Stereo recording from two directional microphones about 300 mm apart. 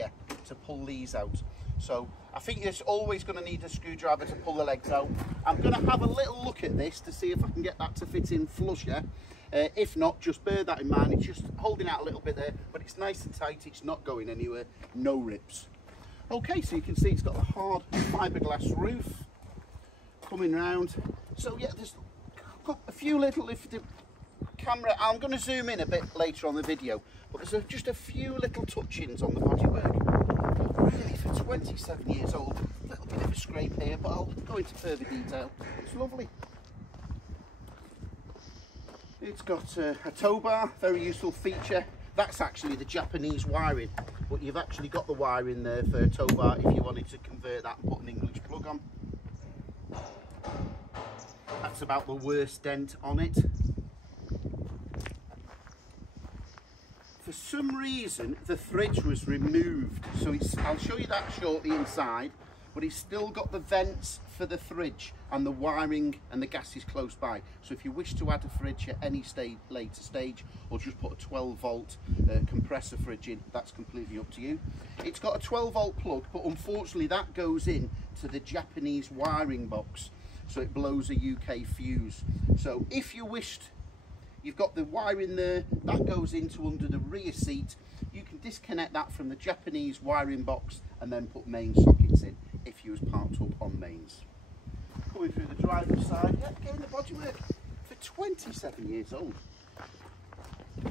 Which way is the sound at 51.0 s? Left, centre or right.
Centre.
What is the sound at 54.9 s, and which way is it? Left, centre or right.
Walk, centre.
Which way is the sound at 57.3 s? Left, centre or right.
Centre.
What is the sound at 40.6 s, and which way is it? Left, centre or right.
Speech, centre.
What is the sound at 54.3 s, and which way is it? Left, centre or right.
Boat, centre.